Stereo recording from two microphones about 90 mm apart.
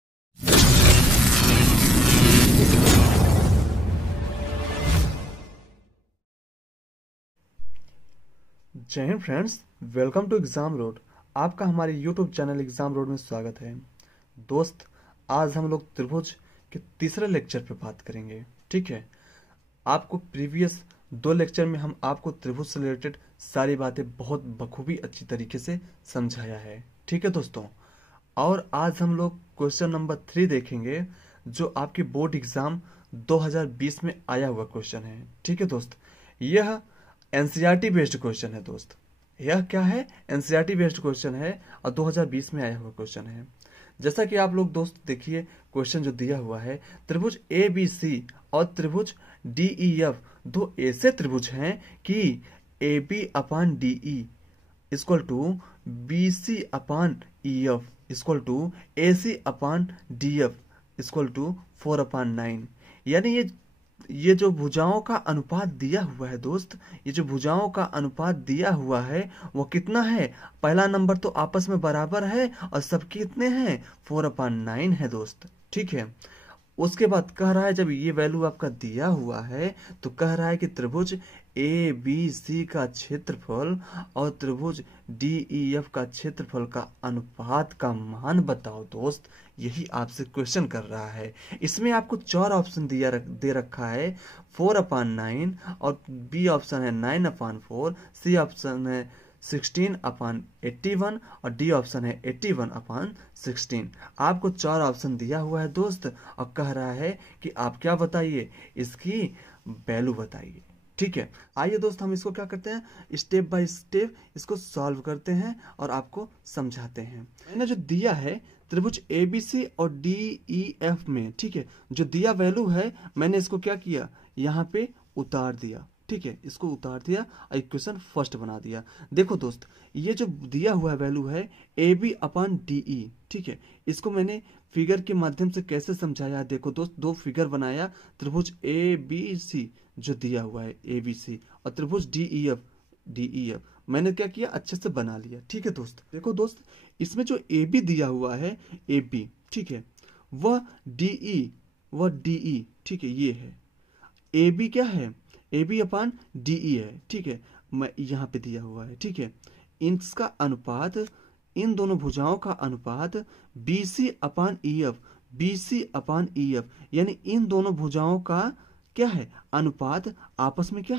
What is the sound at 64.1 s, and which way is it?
Speech, 10° right (ahead or behind).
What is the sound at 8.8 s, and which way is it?
Speech, 15° right (ahead or behind).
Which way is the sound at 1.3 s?
Centre (ahead or behind).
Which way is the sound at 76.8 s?
20° right (ahead or behind).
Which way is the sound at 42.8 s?
25° right (ahead or behind).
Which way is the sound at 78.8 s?
35° right (ahead or behind).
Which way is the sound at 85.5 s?
25° right (ahead or behind).